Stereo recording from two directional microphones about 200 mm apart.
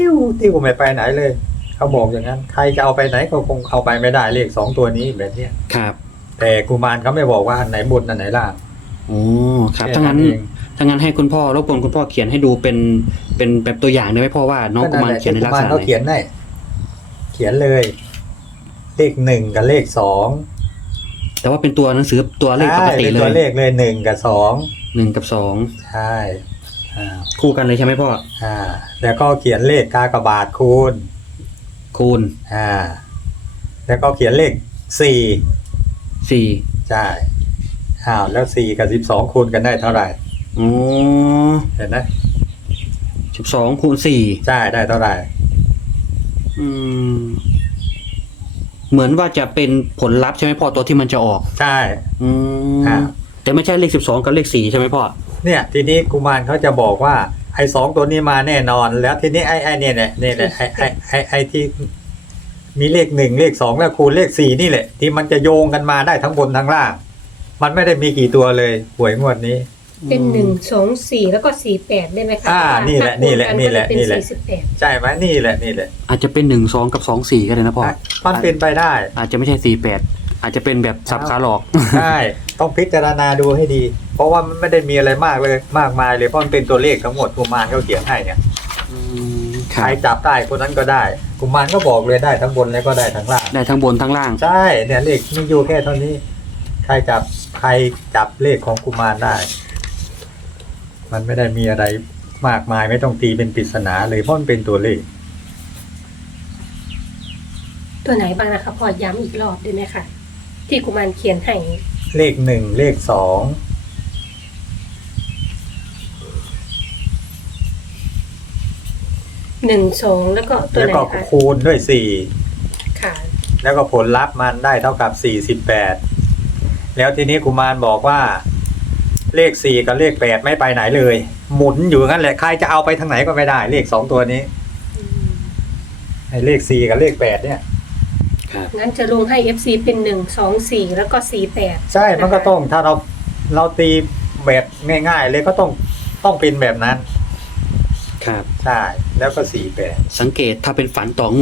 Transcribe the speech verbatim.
ที่กูไม่ไปไหนเลยเขาบอกอย่างนั้นใครจะเอาไปไหนก็คงเอาไปไม่ได้เลขสองตัวนี้แบบนี้ครับแต่กุมารเขาไม่บอกว่าอันไหนบนอันไหนล่างโอ้ครับถ้างั้นถ้างั้นให้คุณพ่อรบกวนคุณพ่อเขียนให้ดูเป็นเป็นแบบตัวอย่างได้ไหมพ่อว่าน้องกุมารเขียนในลักษณะไหนเขาเขียนได้เขียนเลยเลขหนึ่งกับเลขสองแต่ว่าเป็นตัวหนังสือตัวเลขปกติเลยตัวเลขเลยหนึ่งกับสองหนึ่งกับสองใช่คู่กันเลยใช่ไหมพ่ออ่าแล้วก็เขียนเลขกากบาทคูณคูณอ่าแล้วก็เขียนเลขสี่สี่ใช่อ้าวแล้วสี่กับสิบสองคูณกันได้เท่าไหร่อ๋อเห็นไหมสิบสองคูณสี่ใช่ได้เท่าไหร่อืมเหมือนว่าจะเป็นผลลัพธ์ใช่ไหมพ่อตัวที่มันจะออกใช่อืมอ่าแต่ไม่ใช่เลขสิบสองกับเลขสี่ใช่ไหมพ่อเนี่ยทีนี้กุมารเขาจะบอกว่าไอ้สองตัวนี้มาแน่นอนแล้วทีนี้ไอ้ไอ้เนี่ยเนี่ยเนี่ยไอ้ไอ้ไอ้ไอ้ที่มีเลขหนึ่งเลขสองแล้วคูณเลขสี่นี่แหละที่มันจะโยงกันมาได้ทั้งบนทั้งล่างมันไม่ได้มีกี่ตัวเลยหวยงวดนี้เป็นหนึ่งสองสี่แล้วก็สี่แปดได้ไหมคะอ่านี่แหละนี่แหละนี่แหละนี่แหละใช่ไหมนี่แหละนี่แหละอาจจะเป็นหนึ่งสองกับสองสี่ก็ได้นะพ่อมันเป็นไปได้อาจจะไม่ใช่สี่แปดอาจจะเป็นแบบสับขาหลอกใช่ต้องพิจารณาดูให้ดีเพราะว่ามันไม่ได้มีอะไรมากเลยมากมายเลยเพราะมันเป็นตัวเลขทั้งหมดกุมารเขาเขียนให้เนี่ยใครจับได้คนนั้นก็ได้กุมารก็บอกเลยได้ทั้งบนแล้วก็ได้ทั้งล่างได้ทั้งบนทั้งล่างใช่เนี่ยเลขมีอยู่แค่เท่านี้ใครจับใครจับเลขของกุมารได้มันไม่ได้มีอะไรมากมายไม่ต้องตีเป็นปริศนาเลยเพราะมันเป็นตัวเลขตัวไหนบ้างนะคะพอย้ำอีกรอบได้ไหมคะที่กุมารเขียนให้เลขหนึ่งเลขสองหนึ่งสองแล้วก็ตัวไหนคะแล้วก็คูณด้วยสี่ค่ะแล้วก็ผลลัพธ์มันได้เท่ากับสี่สิบแปดแล้วทีนี้กุมารบอกว่าเลขสี่กับเลขแปดไม่ไปไหนเลยหมุนอยู่งั้นแหละใครจะเอาไปทางไหนก็ไม่ได้เลขสองตัวนี้ไอ้เลขสี่กับเลขแปดเนี่ยงั้นจะลงให้ เอฟ ซี เป็นหนึ่งสองสี่แล้วก็สี่แปดใช่มันก็ต้องถ้าเราเราตีแบบง่ายๆเลยก็ต้องต้องเป็นแบบนั้นครับใช่แล้วก็สี่แปดสังเกตถ้าเป็นฝันต่อ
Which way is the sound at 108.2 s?
55° left (ahead or behind).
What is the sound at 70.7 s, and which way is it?
A woman's voice, 55° left (ahead or behind).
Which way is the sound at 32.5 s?
15° left (ahead or behind).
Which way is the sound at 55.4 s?
10° left (ahead or behind).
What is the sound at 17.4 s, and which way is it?
Speech, 15° left (ahead or behind).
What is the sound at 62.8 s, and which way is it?
Speech, 10° left (ahead or behind).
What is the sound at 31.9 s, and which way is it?
Speech, 40° left (ahead or behind).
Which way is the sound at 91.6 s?
30° left (ahead or behind).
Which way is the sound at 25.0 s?
35° left (ahead or behind).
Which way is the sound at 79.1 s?
20° left (ahead or behind).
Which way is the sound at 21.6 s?
35° left (ahead or behind).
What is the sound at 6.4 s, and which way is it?
Speech, 5° left (ahead or behind).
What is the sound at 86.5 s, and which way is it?
Speech, 5° left (ahead or behind).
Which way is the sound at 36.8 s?
15° left (ahead or behind).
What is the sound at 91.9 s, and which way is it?
Speech, 15° left (ahead or behind).